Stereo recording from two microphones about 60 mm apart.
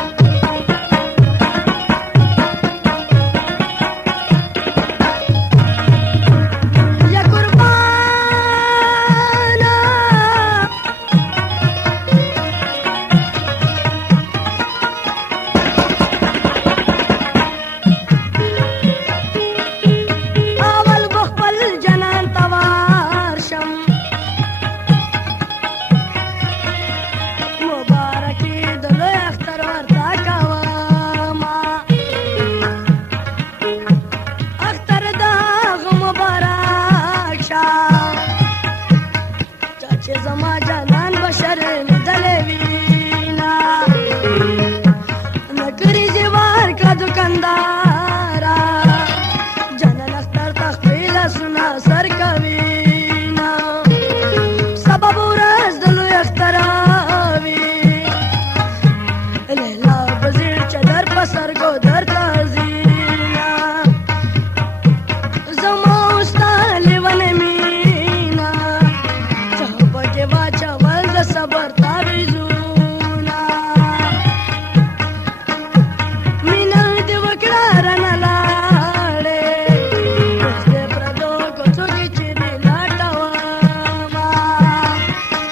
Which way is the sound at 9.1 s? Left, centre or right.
Left.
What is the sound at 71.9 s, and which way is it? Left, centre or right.
Music, left.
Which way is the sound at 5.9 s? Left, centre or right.
Left.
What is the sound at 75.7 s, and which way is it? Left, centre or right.
Music, left.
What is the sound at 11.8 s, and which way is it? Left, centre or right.
Music, left.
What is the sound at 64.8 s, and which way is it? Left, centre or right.
Music, left.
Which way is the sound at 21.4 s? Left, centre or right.
Left.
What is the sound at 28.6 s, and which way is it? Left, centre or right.
Music, left.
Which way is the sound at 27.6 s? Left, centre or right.
Left.